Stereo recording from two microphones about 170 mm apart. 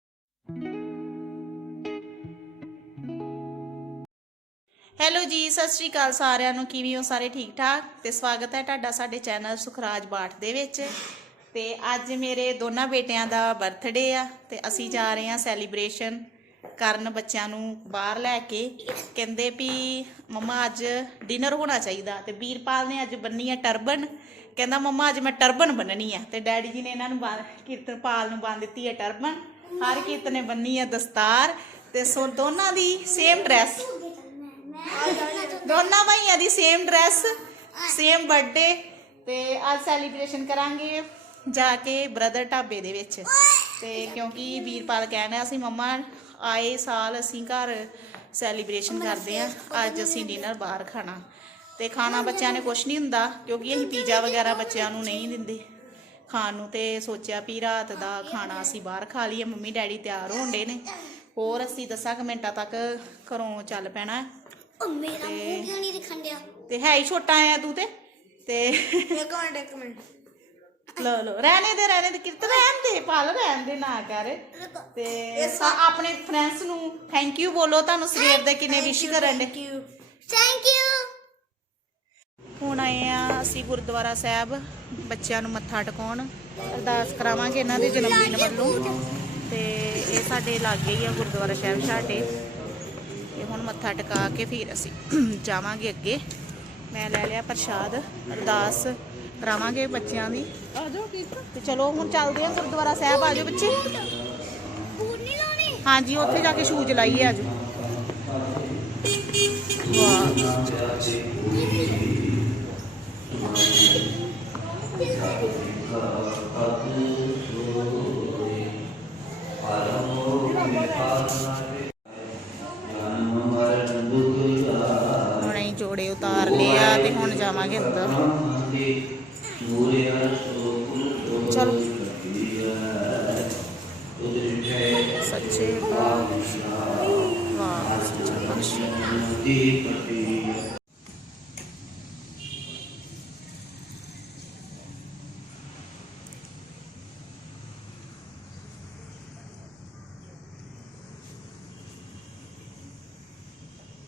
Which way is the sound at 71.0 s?
15° right (ahead or behind).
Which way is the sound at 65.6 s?
40° left (ahead or behind).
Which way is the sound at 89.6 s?
10° left (ahead or behind).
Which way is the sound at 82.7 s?
10° right (ahead or behind).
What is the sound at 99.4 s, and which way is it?
Speech, 10° left (ahead or behind).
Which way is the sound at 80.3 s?
25° left (ahead or behind).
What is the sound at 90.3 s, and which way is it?
Speech, 10° left (ahead or behind).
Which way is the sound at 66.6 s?
15° right (ahead or behind).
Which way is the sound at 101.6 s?
20° left (ahead or behind).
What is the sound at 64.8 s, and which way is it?
A child's voice, 35° left (ahead or behind).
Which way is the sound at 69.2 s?
15° left (ahead or behind).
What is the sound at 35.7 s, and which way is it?
A woman's voice, 15° right (ahead or behind).